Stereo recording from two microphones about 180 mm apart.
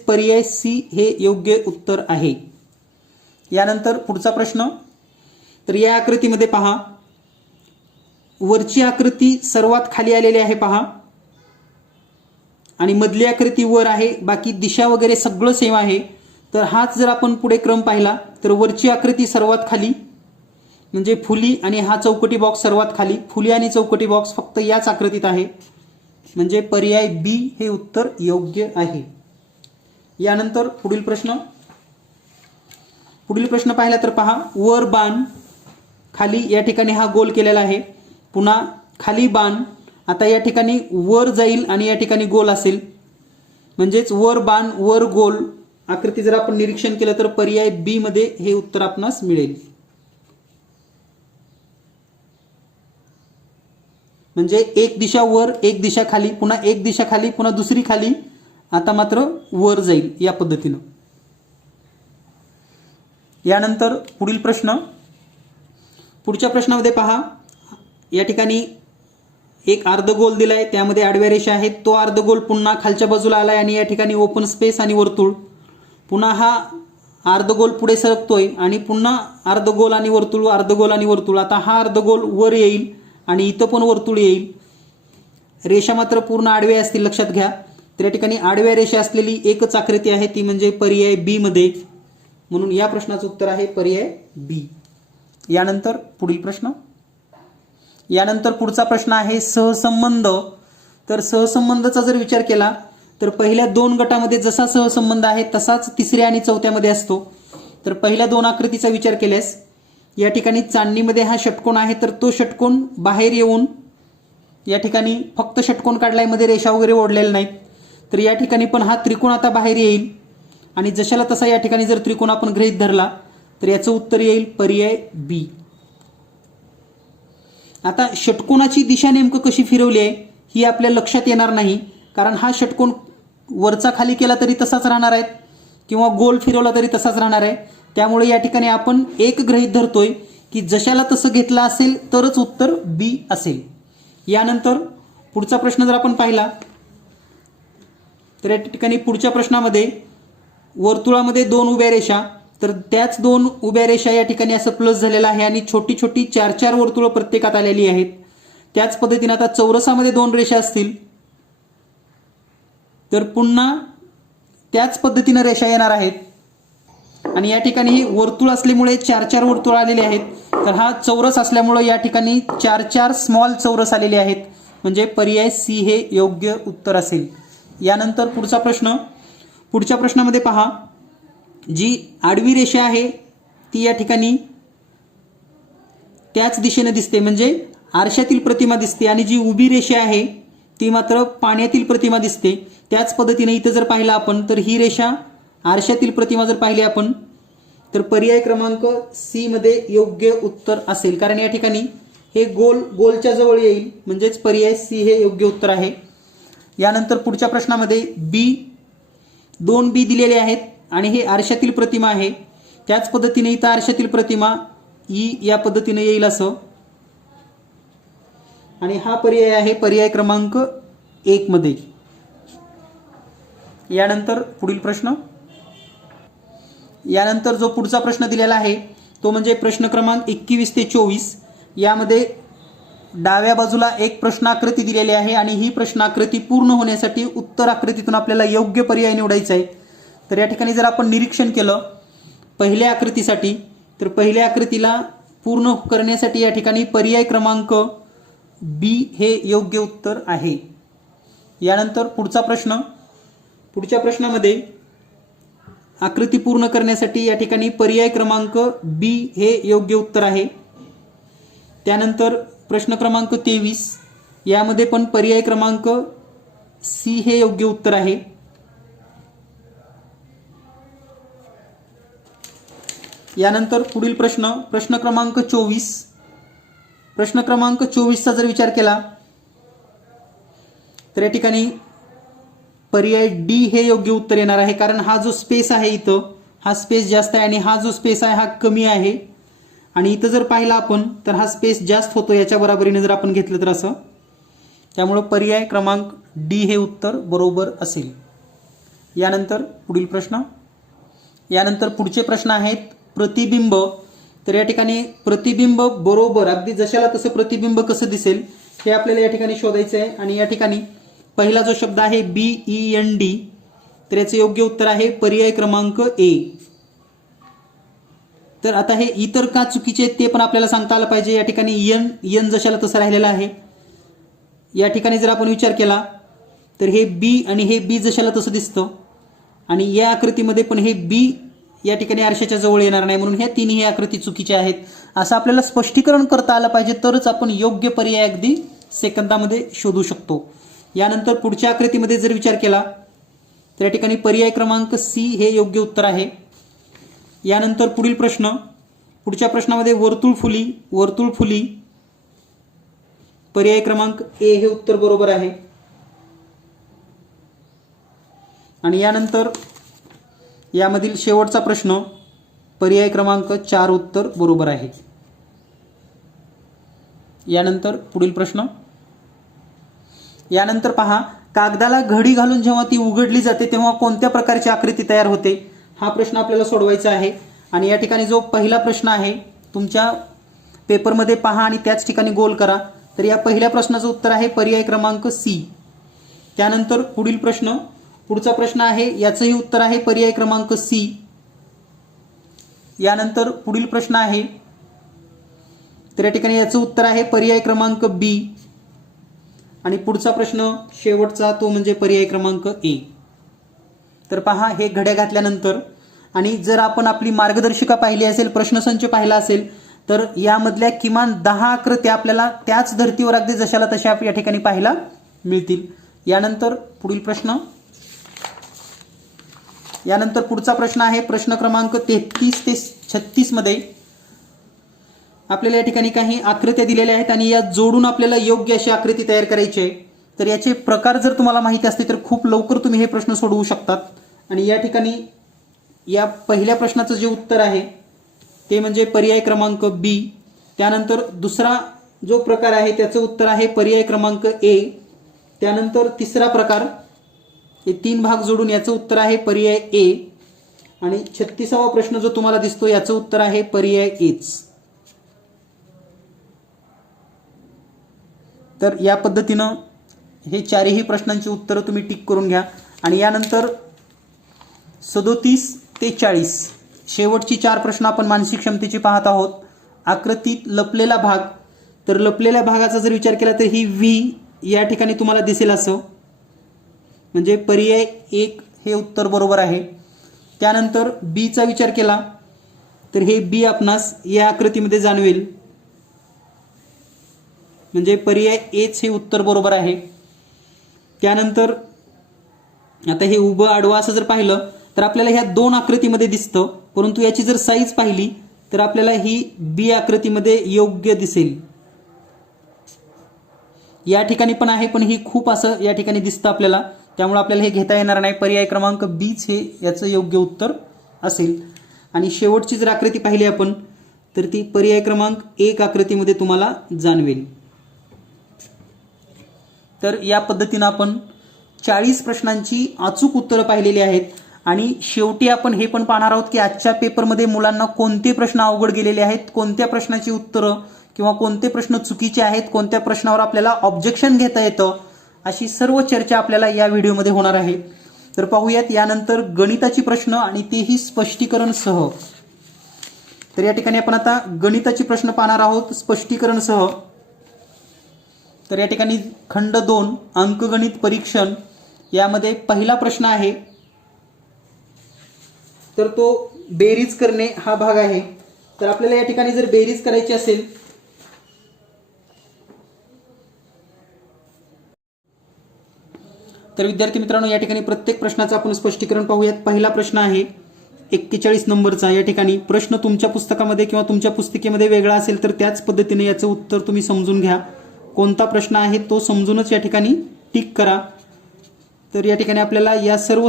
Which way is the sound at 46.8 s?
35° left (ahead or behind).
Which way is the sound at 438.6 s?
25° left (ahead or behind).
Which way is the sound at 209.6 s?
30° left (ahead or behind).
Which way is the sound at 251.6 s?
20° left (ahead or behind).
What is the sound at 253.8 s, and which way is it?
Speech, 40° left (ahead or behind).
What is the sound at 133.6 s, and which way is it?
A woman's voice, 20° left (ahead or behind).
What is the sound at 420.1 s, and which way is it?
Speech, 20° left (ahead or behind).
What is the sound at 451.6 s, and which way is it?
Speech, 35° left (ahead or behind).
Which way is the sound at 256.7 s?
30° left (ahead or behind).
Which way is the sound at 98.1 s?
20° left (ahead or behind).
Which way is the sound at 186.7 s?
30° left (ahead or behind).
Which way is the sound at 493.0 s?
35° left (ahead or behind).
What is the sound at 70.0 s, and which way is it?
Speech, 35° left (ahead or behind).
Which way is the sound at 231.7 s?
25° left (ahead or behind).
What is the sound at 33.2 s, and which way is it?
Speech, 25° left (ahead or behind).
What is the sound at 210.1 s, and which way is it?
A woman's voice, 30° left (ahead or behind).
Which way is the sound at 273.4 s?
25° left (ahead or behind).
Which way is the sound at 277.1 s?
25° left (ahead or behind).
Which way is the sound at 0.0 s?
30° left (ahead or behind).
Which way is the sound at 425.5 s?
30° left (ahead or behind).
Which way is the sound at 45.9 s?
45° left (ahead or behind).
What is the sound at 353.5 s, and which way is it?
Speech, 35° left (ahead or behind).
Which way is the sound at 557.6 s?
20° left (ahead or behind).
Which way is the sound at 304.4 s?
30° left (ahead or behind).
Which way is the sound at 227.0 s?
20° left (ahead or behind).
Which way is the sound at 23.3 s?
25° left (ahead or behind).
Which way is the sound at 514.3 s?
40° left (ahead or behind).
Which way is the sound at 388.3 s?
35° left (ahead or behind).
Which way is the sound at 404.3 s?
15° left (ahead or behind).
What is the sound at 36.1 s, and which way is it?
Speech, 30° left (ahead or behind).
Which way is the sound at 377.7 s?
25° left (ahead or behind).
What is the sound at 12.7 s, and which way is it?
Speech, 30° left (ahead or behind).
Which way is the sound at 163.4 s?
30° left (ahead or behind).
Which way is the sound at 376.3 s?
35° left (ahead or behind).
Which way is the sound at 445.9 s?
35° left (ahead or behind).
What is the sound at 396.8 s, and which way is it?
Speech, 25° left (ahead or behind).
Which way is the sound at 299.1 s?
20° left (ahead or behind).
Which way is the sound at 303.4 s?
25° left (ahead or behind).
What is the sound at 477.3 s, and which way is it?
Speech, 45° left (ahead or behind).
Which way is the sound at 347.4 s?
35° left (ahead or behind).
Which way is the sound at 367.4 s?
25° left (ahead or behind).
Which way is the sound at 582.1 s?
40° left (ahead or behind).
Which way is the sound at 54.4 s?
20° left (ahead or behind).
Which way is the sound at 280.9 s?
25° left (ahead or behind).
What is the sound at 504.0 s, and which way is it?
Speech, 30° left (ahead or behind).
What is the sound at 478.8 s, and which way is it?
Speech, 20° left (ahead or behind).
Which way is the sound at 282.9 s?
25° left (ahead or behind).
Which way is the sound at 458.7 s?
25° left (ahead or behind).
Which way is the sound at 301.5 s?
15° left (ahead or behind).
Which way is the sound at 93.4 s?
30° left (ahead or behind).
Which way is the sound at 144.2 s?
30° left (ahead or behind).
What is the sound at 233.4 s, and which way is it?
Speech, 15° left (ahead or behind).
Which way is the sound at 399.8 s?
15° left (ahead or behind).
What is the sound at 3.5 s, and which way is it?
Speech, 15° left (ahead or behind).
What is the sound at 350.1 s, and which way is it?
Speech, 35° left (ahead or behind).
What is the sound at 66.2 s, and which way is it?
Speech, 35° left (ahead or behind).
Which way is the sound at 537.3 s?
25° left (ahead or behind).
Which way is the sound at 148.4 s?
30° left (ahead or behind).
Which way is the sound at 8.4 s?
30° left (ahead or behind).